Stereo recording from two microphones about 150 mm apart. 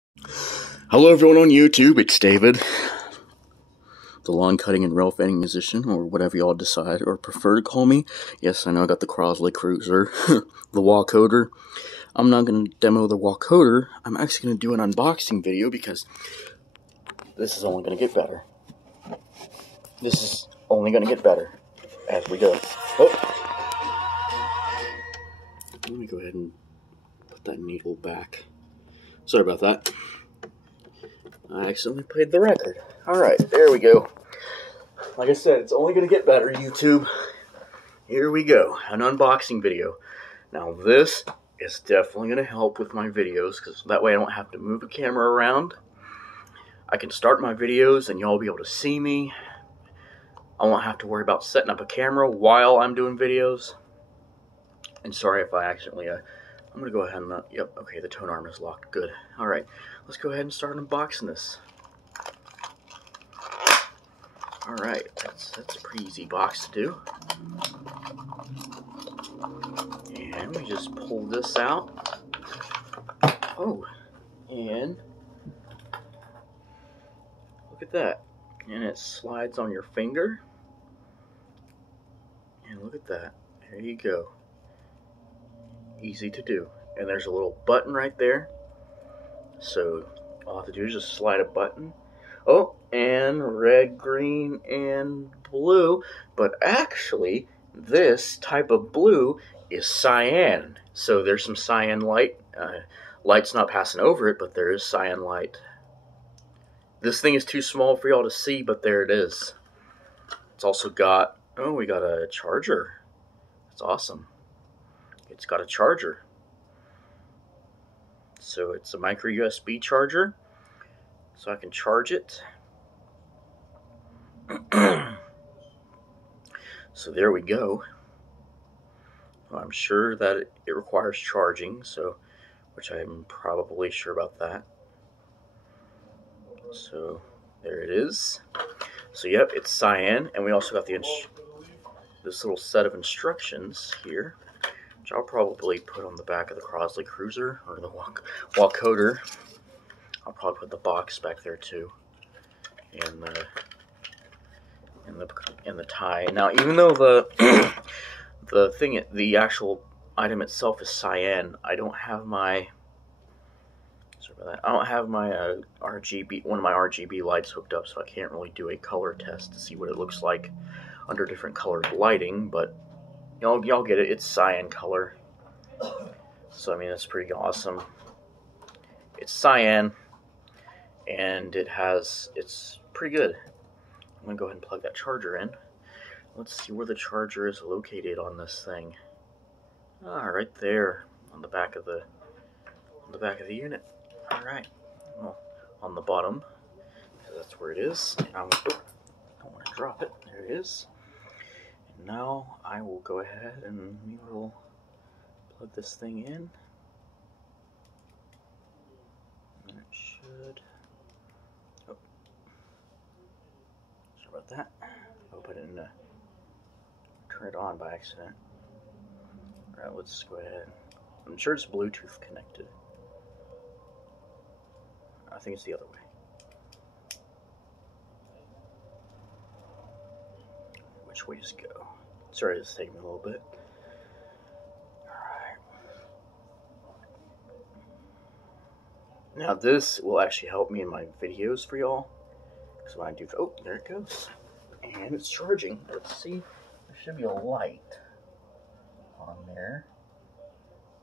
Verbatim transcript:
Hello everyone on YouTube, it's David, the lawn cutting and rail fanning musician, or whatever y'all decide or prefer to call me. Yes, I know I got the Crosley Cruiser, the Walkoder. I'm not going to demo the Walkoder, I'm actually going to do an unboxing video because this is only going to get better. This is only going to get better as we go. Oh. Let me go ahead and put that needle back. Sorry about that. I accidentally played the record. Alright, there we go. Like I said, it's only going to get better, YouTube. Here we go. An unboxing video. Now this is definitely going to help with my videos, because that way I don't have to move the camera around. I can start my videos and y'all will be able to see me. I won't have to worry about setting up a camera while I'm doing videos. And sorry if I accidentally... Uh, I'm going to go ahead and... Uh, yep, okay, the tone arm is locked. Good. Alright, let's go ahead and start unboxing this. Alright, that's, that's a pretty easy box to do. And we just pull this out. Oh, and look at that. And it slides on your finger. And look at that. There you go. Easy to do. And there's a little button right there. So all I have to do is just slide a button. Oh, and red, green, and blue. But actually, this type of blue is cyan. So there's some cyan light. Uh, light's not passing over it, but there is cyan light. This thing is too small for y'all to see, but there it is. It's also got, oh, we got a charger. It's awesome. It's got a charger. So it's a micro U S B charger. So I can charge it. So there we go. Well, I'm sure that it, it requires charging, so which I'm probably sure about that. So there it is. So yep, it's cyan, and we also got the this little set of instructions here, which I'll probably put on the back of the Crosley Cruiser, or the Walk Walkoder. I'll probably put the box back there too, and the and the and the tie. Now, even though the the thing, the actual item itself is cyan, I don't have my sorry about that. I don't have my uh, R G B one of my R G B lights hooked up, so I can't really do a color test to see what it looks like under different colored lighting, but y'all y'all get it. It's cyan color, so I mean that's pretty awesome. It's cyan, and it has it's pretty good. I'm gonna go ahead and plug that charger in. Let's see where the charger is located on this thing. Ah, right there on the back of the on the back of the unit. All right, well, on the bottom, so that's where it is. And I'm, oh, I don't want to drop it. There it is. Now I will go ahead and we will plug this thing in. And it should. Oh, sorry about that. I hope I didn't uh, turn it on by accident. All right, let's go ahead. I'm sure it's Bluetooth connected. I think it's the other way. Which way to go? Sorry, it's taking me a little bit. Alright. Now this will actually help me in my videos for y'all. Because when I do, oh, there it goes. And it's charging. Let's see. There should be a light on there.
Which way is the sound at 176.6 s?
5° left (ahead or behind).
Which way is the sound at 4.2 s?
30° left (ahead or behind).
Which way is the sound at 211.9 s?
20° left (ahead or behind).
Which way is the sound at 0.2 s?
35° left (ahead or behind).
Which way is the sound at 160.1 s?
5° left (ahead or behind).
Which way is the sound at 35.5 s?
45° left (ahead or behind).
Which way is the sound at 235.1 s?
10° left (ahead or behind).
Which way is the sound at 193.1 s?
Centre (ahead or behind).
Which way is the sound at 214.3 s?
15° left (ahead or behind).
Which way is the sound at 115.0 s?
5° left (ahead or behind).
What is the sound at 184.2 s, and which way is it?
Speech, 5° left (ahead or behind).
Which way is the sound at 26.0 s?
50° left (ahead or behind).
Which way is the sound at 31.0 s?
40° left (ahead or behind).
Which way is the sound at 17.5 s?
45° left (ahead or behind).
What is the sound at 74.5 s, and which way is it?
Speech, 30° left (ahead or behind).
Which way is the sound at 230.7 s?
15° left (ahead or behind).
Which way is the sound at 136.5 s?
Centre (ahead or behind).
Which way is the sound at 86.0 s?
Centre (ahead or behind).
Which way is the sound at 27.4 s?
50° left (ahead or behind).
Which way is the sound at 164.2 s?
5° left (ahead or behind).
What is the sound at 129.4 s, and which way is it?
Speech, centre (ahead or behind).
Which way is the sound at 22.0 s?
10° left (ahead or behind).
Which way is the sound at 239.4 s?
10° left (ahead or behind).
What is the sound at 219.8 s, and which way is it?
Speech, 15° left (ahead or behind).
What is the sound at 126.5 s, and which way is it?
Speech, centre (ahead or behind).